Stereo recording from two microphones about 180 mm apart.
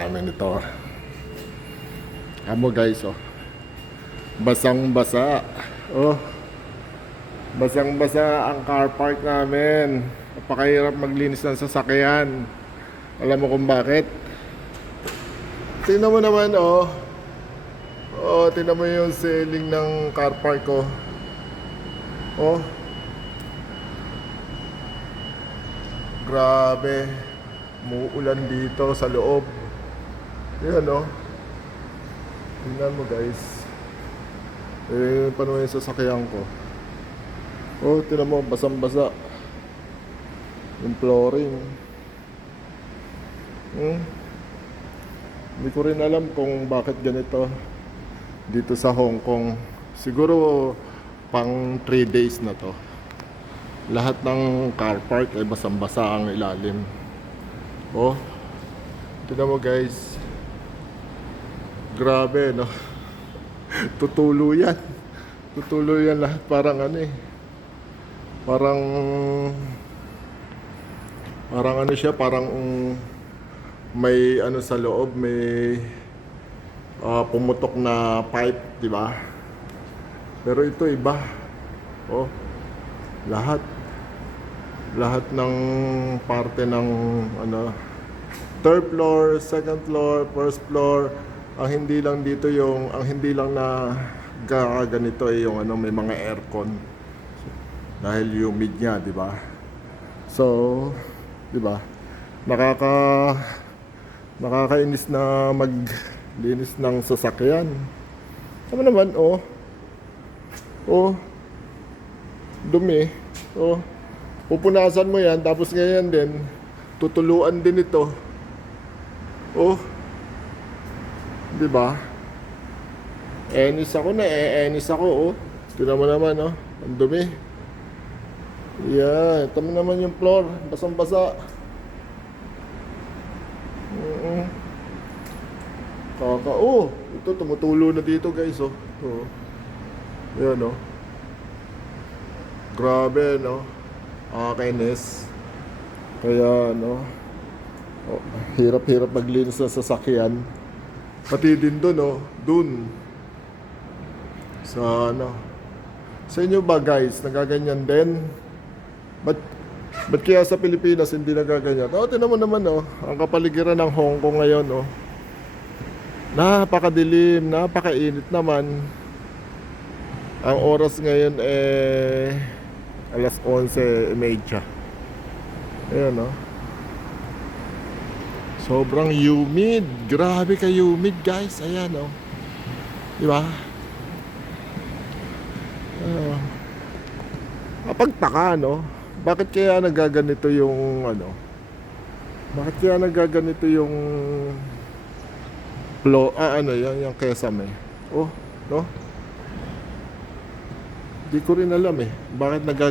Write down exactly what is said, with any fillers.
namin ito. Amo guys, oh. Basang-basa. Oh. Basang-basa ang car park namin. Napakahirap maglinis ng sasakyan. Alam mo kung bakit? Tingnan mo naman, oh. Oh, tingnan mo yung ceiling ng car park ko. Oh. Grabe. Muulan dito sa loob. Yan, oh. Tingnan mo guys. Eh, paano yung sasakyan ko? Oh, tingnan mo, basang-basa yung flooring. Hmm? Hindi ko rin alam kung bakit ganito dito sa Hong Kong. Siguro pang three days na to. Lahat ng car park ay basang-basa ang ilalim. Oh, tingnan mo guys. Grabe, no? Tutulo yan. Tutulo yan lahat. Parang ano eh. Parang Parang ano siya. Parang um, may ano sa loob. May uh, pumutok na pipe, di ba? Pero ito iba. Oh, lahat. Lahat ng parte ng ano, third floor, second floor, first floor. Ang hindi lang dito yung, ang hindi lang na ganito ay yung ano, may mga aircon. Dahil humid niya, di ba? So, di ba? Nakaka nakakainis na maglinis ng sasakyan. Ano naman, oh. Oh. Dumi. Oh. Pupunasan mo yan, tapos ngayon din, tutuluan din ito. Oh. Diba? Enis ako na, eh, enis ako, oh. Tignan mo naman, oh. Ang dumi. Yeah, ito mo naman yung floor. Basang-basa. Mm-mm. Kaka, oh. Ito, tumutulo na dito, guys, oh. Oh. Yan, oh. Grabe, no? Nakakainis. Kaya, no? Oh, hirap-hirap maglinis sa sasakyan. Pati din doon, oh, doon. Sa ano. Sa inyo ba guys, nagaganyan din? Ba't, ba't kaya sa Pilipinas hindi nagaganyan? Oh, tinan mo naman, oh. Ang kapaligiran ng Hong Kong ngayon, oh. Napakadilim, napakainit naman. Ang oras ngayon, eh, alas onse medya. Ayan, oh. Sobrang humid. Grabe ka humid, guys. Ayan, oh. Diba? Uh, Kapagtaka, no? Bakit kaya nagaganito yung, ano? Bakit kaya nagaganito yung flow, ah, ano, yung, yung kesame? Oh, no? Di ko rin alam, eh. Bakit nagaganito?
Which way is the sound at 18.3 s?
15° left (ahead or behind).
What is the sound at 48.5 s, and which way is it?
Speech, 20° left (ahead or behind).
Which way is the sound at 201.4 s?
10° left (ahead or behind).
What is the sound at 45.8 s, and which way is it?
Speech, 10° left (ahead or behind).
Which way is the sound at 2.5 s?
5° left (ahead or behind).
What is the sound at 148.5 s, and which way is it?
Speech, 20° left (ahead or behind).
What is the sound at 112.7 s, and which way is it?
Speech, 10° left (ahead or behind).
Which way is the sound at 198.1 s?
15° left (ahead or behind).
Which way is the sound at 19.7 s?
Centre (ahead or behind).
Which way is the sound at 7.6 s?
10° left (ahead or behind).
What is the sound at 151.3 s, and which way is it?
A man's voice, 5° left (ahead or behind).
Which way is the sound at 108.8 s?
15° left (ahead or behind).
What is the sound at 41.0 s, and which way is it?
Speech, 10° left (ahead or behind).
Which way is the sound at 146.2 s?
10° left (ahead or behind).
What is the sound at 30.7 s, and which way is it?
Speech, 5° left (ahead or behind).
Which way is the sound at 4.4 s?
5° left (ahead or behind).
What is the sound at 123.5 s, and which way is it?
Speech, 5° left (ahead or behind).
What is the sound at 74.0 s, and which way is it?
A man's voice, centre (ahead or behind).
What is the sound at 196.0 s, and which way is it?
Speech, 10° left (ahead or behind).